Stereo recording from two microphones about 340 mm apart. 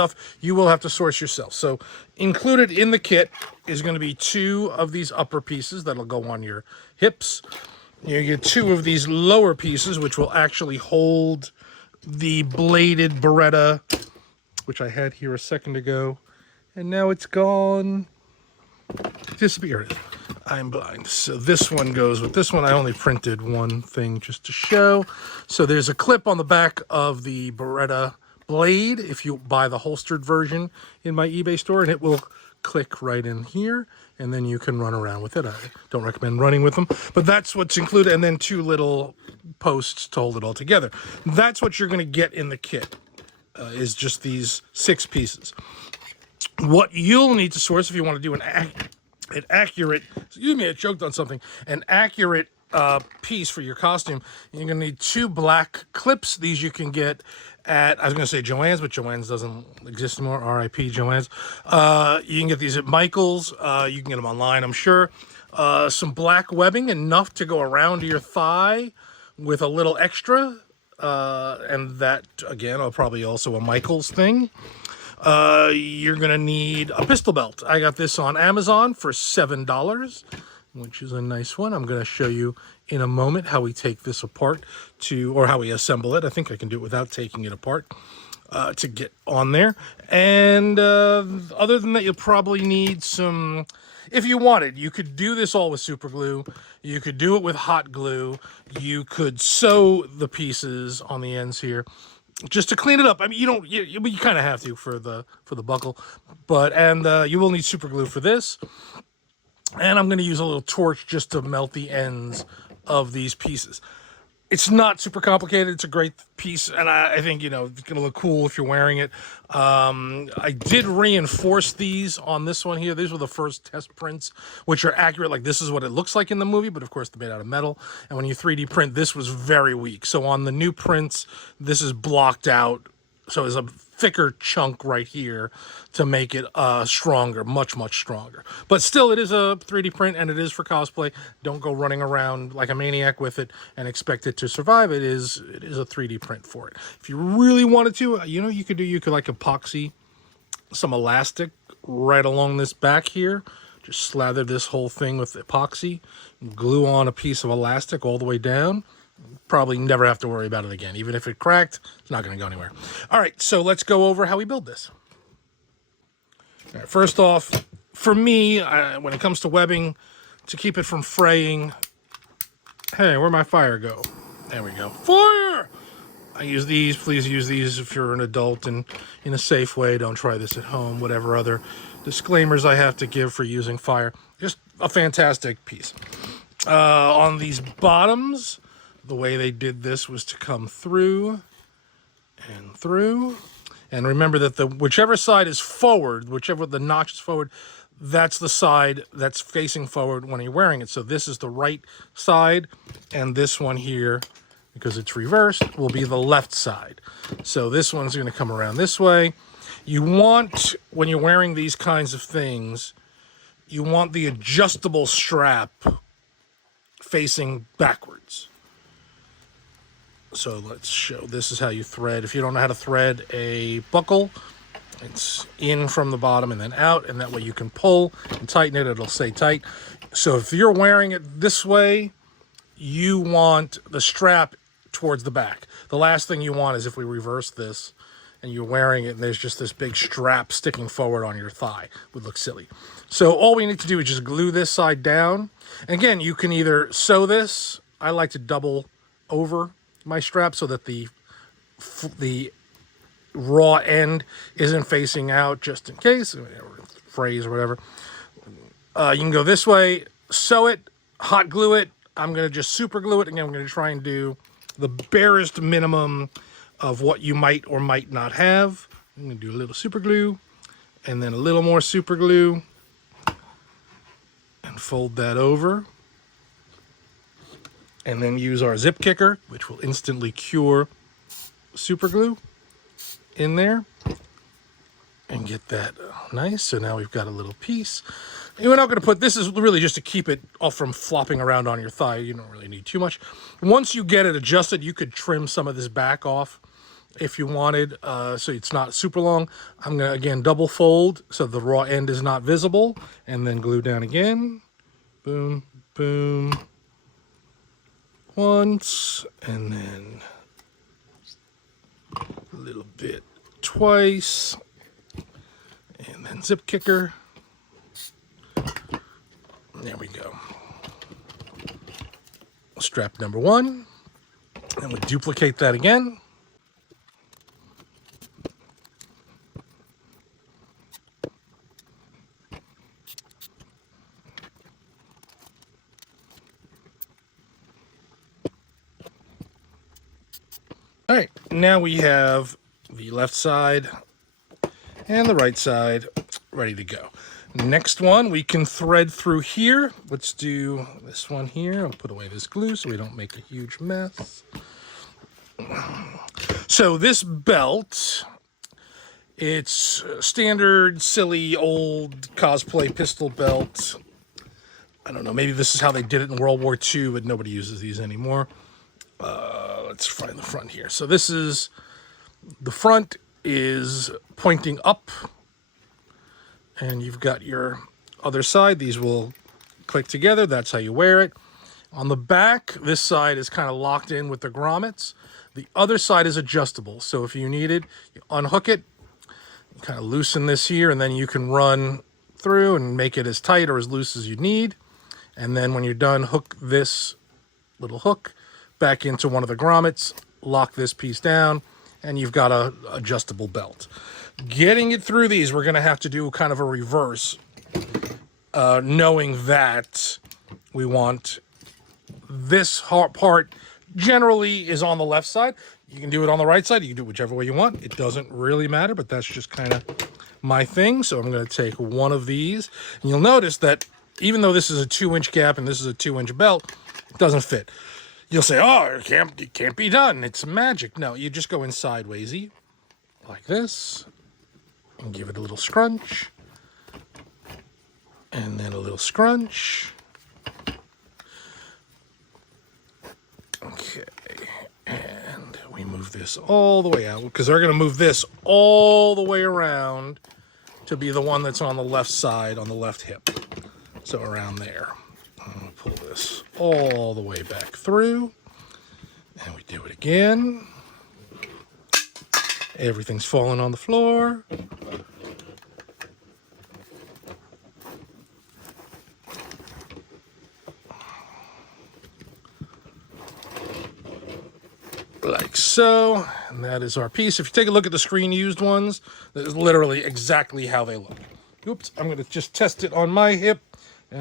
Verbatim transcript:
you will have to source yourself. So included in the kit is going to be two of these upper pieces that'll go on your hips. You get two of these lower pieces, which will actually hold the bladed Beretta, which I had here a second ago, and now it's gone. Disappeared. I'm blind. So this one goes with this one. I only printed one thing just to show. So there's a clip on the back of the Beretta blade if you buy the holstered version in my eBay store, and it will click right in here, and then you can run around with it. I don't recommend running with them, but that's what's included, and then two little posts to hold it all together. That's what you're going to get in the kit, uh, is just these six pieces. What you'll need to source if you want to do an, ac an accurate, excuse me, I choked on something, an accurate uh, piece for your costume, you're going to need two black clips. These you can get at, I was going to say Joann's, but Joann's doesn't exist anymore, R I P Joann's. Uh, you can get these at Michael's. Uh, you can get them online, I'm sure. Uh, some black webbing, enough to go around your thigh with a little extra. Uh, and that, again, are probably also a Michael's thing. Uh, you're going to need a pistol belt. I got this on Amazon for seven dollars. Which is a nice one. I'm going to show you in a moment how we take this apart to, or how we assemble it. I think I can do it without taking it apart uh, to get on there. And uh, other than that, you'll probably need some, if you wanted, you could do this all with super glue. You could do it with hot glue. You could sew the pieces on the ends here, just to clean it up. I mean, you don't, you, you, you kind of have to for the, for the buckle, but, and uh, you will need super glue for this. And I'm going to use a little torch just to melt the ends of these pieces. It's not super complicated. It's a great piece, and I, I think, you know, it's going to look cool if you're wearing it. Um, I did reinforce these on this one here. These were the first test prints, which are accurate. Like, this is what it looks like in the movie, but of course they're made out of metal. And when you three D print, this was very weak. So on the new prints, this is blocked out. So there's a thicker chunk right here to make it uh, stronger, much, much stronger. But still, it is a three D print, and it is for cosplay. Don't go running around like a maniac with it and expect it to survive. It is it is a three D print for it. If you really wanted to, you know, you could do, you could like epoxy some elastic right along this back here. Just slather this whole thing with epoxy, glue on a piece of elastic all the way down. Probably never have to worry about it again. Even if it cracked, it's not going to go anywhere. All right, so let's go over how we build this. All right, first off, for me, I, when it comes to webbing, to keep it from fraying, hey, where'd my fire go? There we go. Fire! I use these. Please use these if you're an adult and in a safe way. Don't try this at home. Whatever other disclaimers I have to give for using fire. Just a fantastic piece. Uh, on these bottoms, the way they did this was to come through and through. And remember that the whichever side is forward, whichever the notch is forward, that's the side that's facing forward when you're wearing it. So this is the right side, and this one here, because it's reversed, will be the left side. So this one's going to come around this way. You want, when you're wearing these kinds of things, you want the adjustable strap facing backwards. So let's show, this is how you thread. If you don't know how to thread a buckle, it's in from the bottom and then out, and that way you can pull and tighten it, it'll stay tight. So if you're wearing it this way, you want the strap towards the back. The last thing you want is if we reverse this and you're wearing it and there's just this big strap sticking forward on your thigh. It would look silly. So all we need to do is just glue this side down. And again, you can either sew this. I like to double over my strap so that the the raw end isn't facing out, just in case, or phrase or whatever. Uh, you can go this way, sew it, hot glue it. I'm going to just super glue it. Again, I'm going to try and do the barest minimum of what you might or might not have. I'm going to do a little super glue and then a little more super glue and fold that over. And then use our zip kicker, which will instantly cure super glue in there and get that nice. So now we've got a little piece. And we're not going to put, this is really just to keep it off from flopping around on your thigh. You don't really need too much. Once you get it adjusted, you could trim some of this back off if you wanted, uh, so it's not super long. I'm going to, again, double fold so the raw end is not visible, and then glue down again. Boom, boom. Once, and then a little bit twice, and then zip kicker. There we go. Strap number one, and we duplicate that again. All right, now we have the left side and the right side ready to go. Next one, we can thread through here. Let's do this one here. I'll put away this glue so we don't make a huge mess. So this belt, it's standard, silly, old cosplay pistol belt. I don't know, maybe this is how they did it in World War Two, but nobody uses these anymore. Uh, let's find the front here. So this is, the front is pointing up, and you've got your other side. These will click together. That's how you wear it. On the back, this side is kind of locked in with the grommets. The other side is adjustable. So if you need it, you unhook it, you kind of loosen this here, and then you can run through and make it as tight or as loose as you need. And then when you're done, hook this little hook back into one of the grommets, lock this piece down, and you've got a adjustable belt. Getting it through these, we're going to have to do kind of a reverse, uh, knowing that we want this part generally is on the left side. You can do it on the right side. You can do it whichever way you want. It doesn't really matter, but that's just kind of my thing. So I'm going to take one of these, and you'll notice that even though this is a two inch gap and this is a two inch belt, it doesn't fit. You'll say, oh, it can't, it can't be done. It's magic. No, you just go in sidewaysy like this and give it a little scrunch, and then a little scrunch. Okay, and we move this all the way out because they're going to move this all the way around to be the one that's on the left side, on the left hip. So around there. I'm going to pull this all the way back through, and we do it again. Everything's falling on the floor. Like so, and that is our piece. If you take a look at the screen used ones, that is literally exactly how they look. Oops, I'm going to just test it on my hip.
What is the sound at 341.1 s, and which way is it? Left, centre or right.
Speech, centre.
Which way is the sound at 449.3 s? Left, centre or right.
Centre.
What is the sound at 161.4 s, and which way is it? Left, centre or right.
Speech, centre.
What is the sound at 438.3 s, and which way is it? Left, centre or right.
Speech, centre.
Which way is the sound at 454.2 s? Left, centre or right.
Centre.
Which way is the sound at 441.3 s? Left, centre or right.
Centre.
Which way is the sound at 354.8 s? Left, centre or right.
Centre.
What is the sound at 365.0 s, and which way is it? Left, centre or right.
Speech, centre.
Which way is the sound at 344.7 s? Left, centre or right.
Left.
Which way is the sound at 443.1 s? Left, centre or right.
Centre.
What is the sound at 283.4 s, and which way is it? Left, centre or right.
Speech, centre.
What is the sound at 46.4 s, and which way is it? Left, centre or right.
Speech, left.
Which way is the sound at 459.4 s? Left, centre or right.
Centre.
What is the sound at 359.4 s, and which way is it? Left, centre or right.
Speech, centre.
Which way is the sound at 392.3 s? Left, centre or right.
Centre.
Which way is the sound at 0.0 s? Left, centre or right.
Centre.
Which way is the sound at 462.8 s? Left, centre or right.
Left.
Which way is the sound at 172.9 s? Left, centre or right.
Left.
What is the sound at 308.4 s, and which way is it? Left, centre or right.
Speech, centre.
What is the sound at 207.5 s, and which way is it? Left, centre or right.
Speech, centre.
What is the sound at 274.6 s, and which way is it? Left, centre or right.
Speech, left.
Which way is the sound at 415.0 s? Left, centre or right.
Centre.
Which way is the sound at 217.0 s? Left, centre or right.
Centre.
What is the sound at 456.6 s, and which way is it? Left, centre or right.
Speech, centre.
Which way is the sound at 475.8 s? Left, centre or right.
Centre.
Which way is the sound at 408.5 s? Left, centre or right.
Centre.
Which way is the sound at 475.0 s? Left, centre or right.
Centre.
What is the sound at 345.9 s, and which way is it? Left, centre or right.
Speech, left.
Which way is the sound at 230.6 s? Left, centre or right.
Centre.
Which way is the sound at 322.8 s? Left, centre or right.
Centre.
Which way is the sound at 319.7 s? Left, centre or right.
Centre.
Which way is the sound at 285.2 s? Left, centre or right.
Centre.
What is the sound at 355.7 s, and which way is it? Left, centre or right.
Speech, left.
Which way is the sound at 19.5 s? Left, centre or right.
Left.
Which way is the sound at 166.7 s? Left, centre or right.
Left.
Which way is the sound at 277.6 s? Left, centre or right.
Left.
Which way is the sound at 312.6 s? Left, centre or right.
Left.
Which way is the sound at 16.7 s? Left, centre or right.
Centre.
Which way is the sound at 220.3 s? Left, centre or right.
Left.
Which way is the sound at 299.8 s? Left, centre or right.
Centre.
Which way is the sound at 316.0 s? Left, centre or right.
Centre.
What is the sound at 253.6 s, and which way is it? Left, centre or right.
Speech, centre.